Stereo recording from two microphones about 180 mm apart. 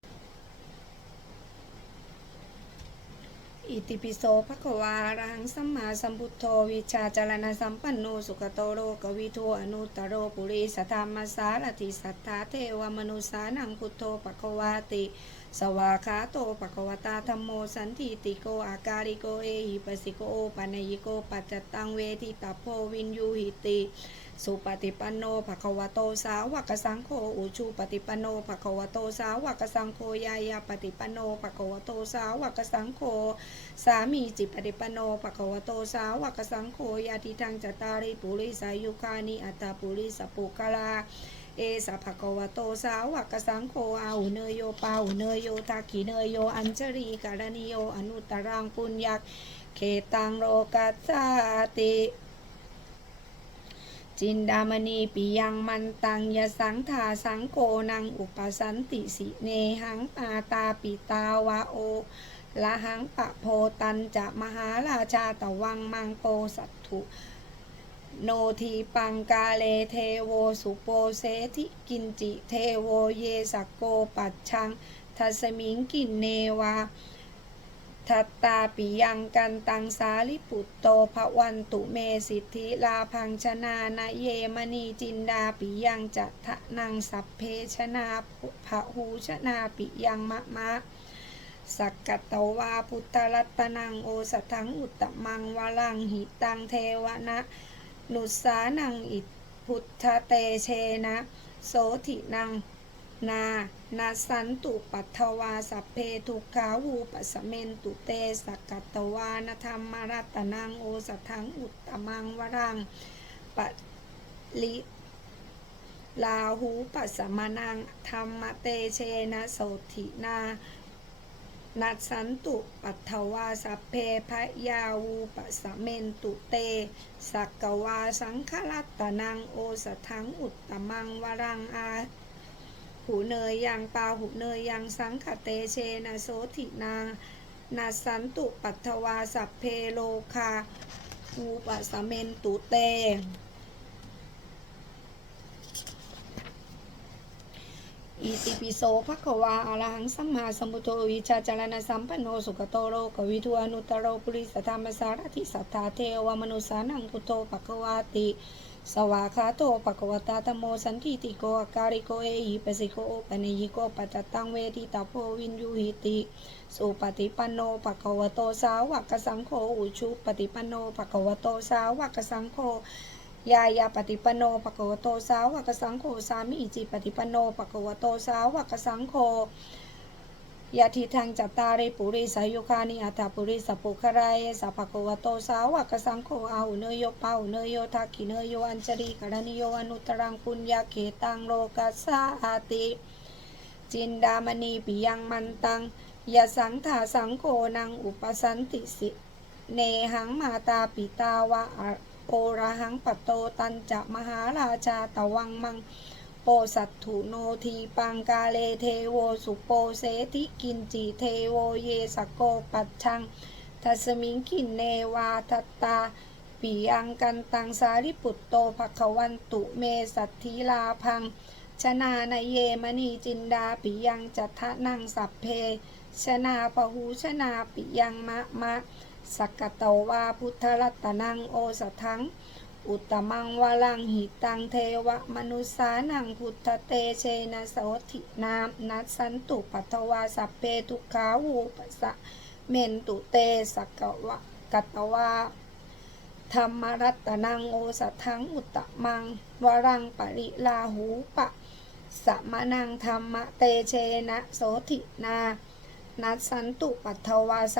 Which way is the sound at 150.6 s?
Centre (ahead or behind).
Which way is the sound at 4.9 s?
Centre (ahead or behind).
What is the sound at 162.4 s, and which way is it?
Speech, centre (ahead or behind).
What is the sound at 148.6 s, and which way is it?
Speech, 30° left (ahead or behind).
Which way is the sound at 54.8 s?
30° left (ahead or behind).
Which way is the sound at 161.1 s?
30° left (ahead or behind).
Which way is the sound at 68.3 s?
35° left (ahead or behind).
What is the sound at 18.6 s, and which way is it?
A woman's voice, centre (ahead or behind).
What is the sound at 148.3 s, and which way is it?
A woman's voice, 45° left (ahead or behind).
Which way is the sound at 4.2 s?
35° left (ahead or behind).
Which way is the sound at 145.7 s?
25° left (ahead or behind).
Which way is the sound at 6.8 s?
Centre (ahead or behind).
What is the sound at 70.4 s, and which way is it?
A woman's voice, 30° left (ahead or behind).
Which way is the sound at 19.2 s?
35° left (ahead or behind).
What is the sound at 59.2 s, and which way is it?
Speech, 35° left (ahead or behind).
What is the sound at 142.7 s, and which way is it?
Speech, centre (ahead or behind).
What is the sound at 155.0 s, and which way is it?
Speech, centre (ahead or behind).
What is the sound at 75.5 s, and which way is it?
A woman's voice, 35° left (ahead or behind).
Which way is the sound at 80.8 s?
35° left (ahead or behind).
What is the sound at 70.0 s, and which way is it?
Speech, 35° left (ahead or behind).